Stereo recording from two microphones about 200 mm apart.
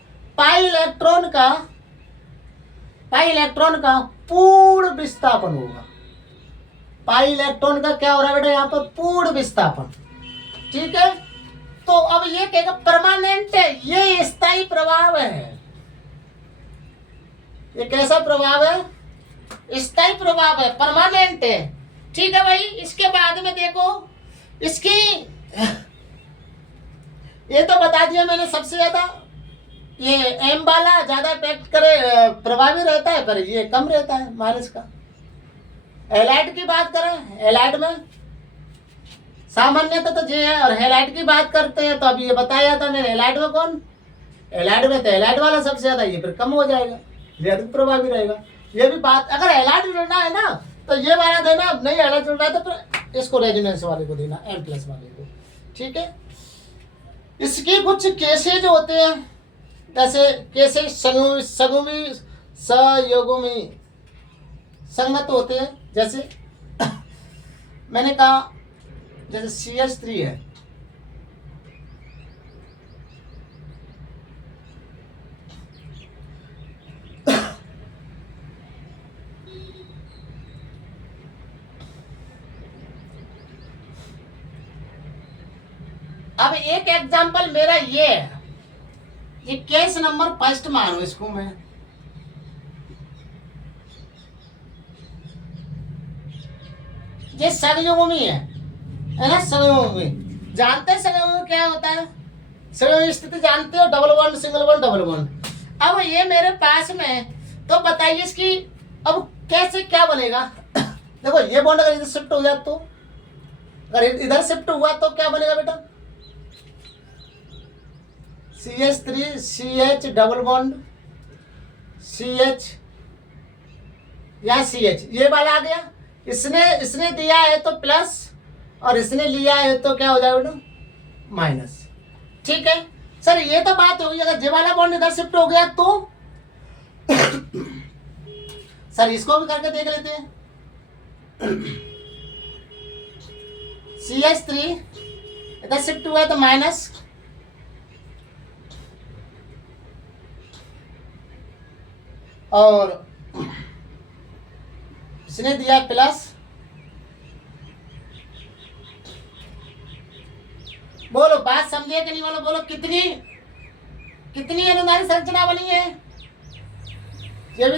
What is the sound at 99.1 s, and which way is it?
A woman's voice, 30° left (ahead or behind).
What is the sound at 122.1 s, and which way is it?
A woman's voice, 10° left (ahead or behind).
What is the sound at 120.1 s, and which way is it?
A woman's voice, 10° left (ahead or behind).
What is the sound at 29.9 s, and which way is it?
Speech, 10° left (ahead or behind).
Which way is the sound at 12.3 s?
20° left (ahead or behind).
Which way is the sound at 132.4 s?
10° left (ahead or behind).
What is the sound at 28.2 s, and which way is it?
Speech, 20° left (ahead or behind).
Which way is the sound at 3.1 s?
10° left (ahead or behind).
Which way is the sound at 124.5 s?
10° left (ahead or behind).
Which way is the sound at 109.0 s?
15° left (ahead or behind).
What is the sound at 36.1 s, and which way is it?
Speech, 10° left (ahead or behind).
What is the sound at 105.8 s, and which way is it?
A woman's voice, 40° left (ahead or behind).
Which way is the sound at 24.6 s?
35° left (ahead or behind).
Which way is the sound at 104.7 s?
20° left (ahead or behind).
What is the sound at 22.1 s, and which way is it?
A woman's voice, 35° left (ahead or behind).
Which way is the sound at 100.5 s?
40° left (ahead or behind).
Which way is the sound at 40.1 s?
5° left (ahead or behind).